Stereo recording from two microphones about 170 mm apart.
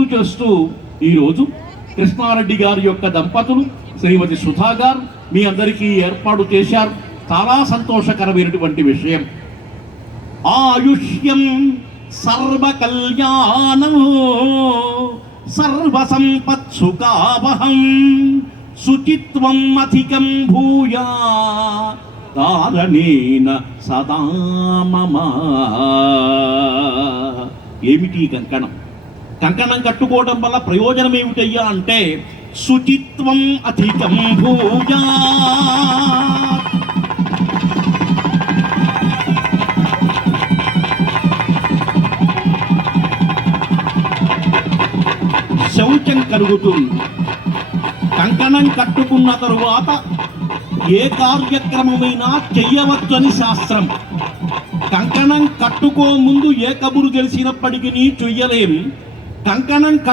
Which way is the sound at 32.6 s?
45° right (ahead or behind).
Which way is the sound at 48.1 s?
45° right (ahead or behind).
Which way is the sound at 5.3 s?
40° right (ahead or behind).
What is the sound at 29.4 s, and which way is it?
A man's voice, 40° right (ahead or behind).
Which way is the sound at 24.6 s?
45° right (ahead or behind).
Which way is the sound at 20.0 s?
45° right (ahead or behind).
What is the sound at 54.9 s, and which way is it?
A man's voice, 35° right (ahead or behind).